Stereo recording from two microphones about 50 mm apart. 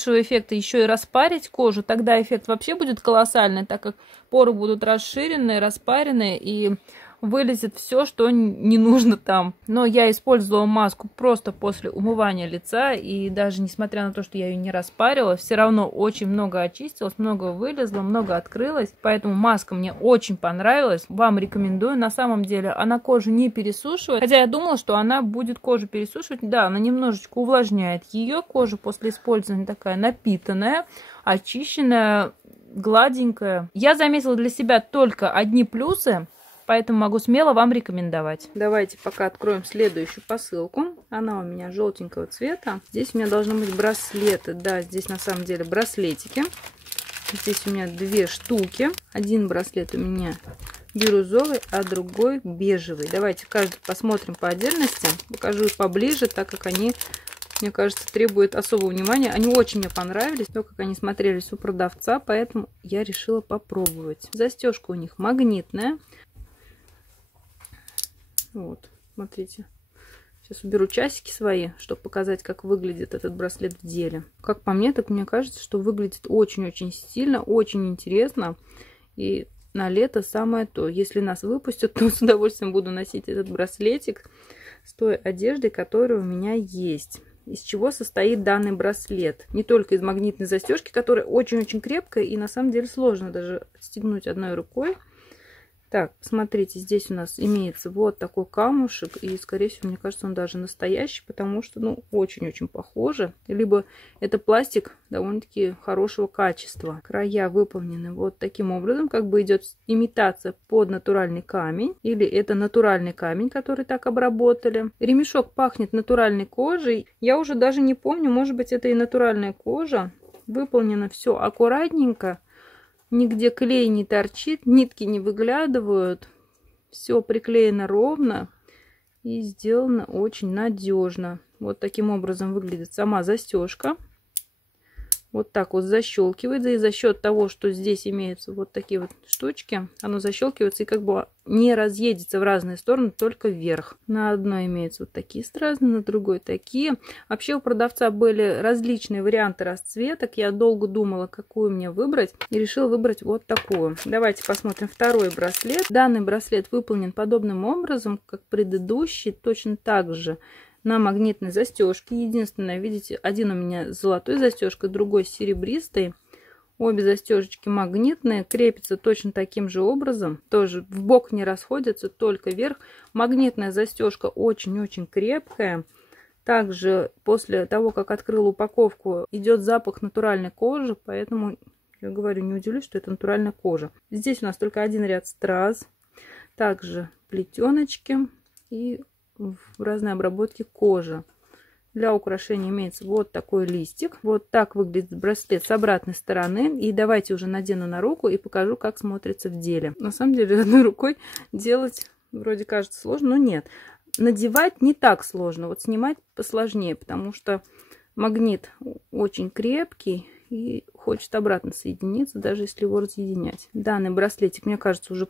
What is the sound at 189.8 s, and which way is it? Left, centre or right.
Speech, left.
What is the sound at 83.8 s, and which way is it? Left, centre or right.
Speech, centre.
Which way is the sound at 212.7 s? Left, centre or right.
Left.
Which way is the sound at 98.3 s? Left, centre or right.
Left.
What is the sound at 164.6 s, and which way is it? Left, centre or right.
Speech, left.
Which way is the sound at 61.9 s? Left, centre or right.
Left.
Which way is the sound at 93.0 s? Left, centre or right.
Left.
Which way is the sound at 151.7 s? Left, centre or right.
Left.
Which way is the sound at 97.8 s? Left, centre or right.
Centre.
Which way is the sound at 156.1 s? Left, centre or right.
Left.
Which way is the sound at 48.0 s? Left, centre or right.
Centre.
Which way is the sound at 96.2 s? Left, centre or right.
Left.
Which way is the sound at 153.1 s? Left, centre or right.
Left.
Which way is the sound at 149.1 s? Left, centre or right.
Left.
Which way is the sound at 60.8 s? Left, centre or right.
Left.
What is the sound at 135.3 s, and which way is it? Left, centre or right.
Speech, centre.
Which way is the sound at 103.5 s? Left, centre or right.
Left.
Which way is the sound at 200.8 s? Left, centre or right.
Left.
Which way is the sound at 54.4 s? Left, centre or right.
Centre.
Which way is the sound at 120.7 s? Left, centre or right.
Left.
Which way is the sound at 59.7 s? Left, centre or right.
Centre.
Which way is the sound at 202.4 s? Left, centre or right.
Left.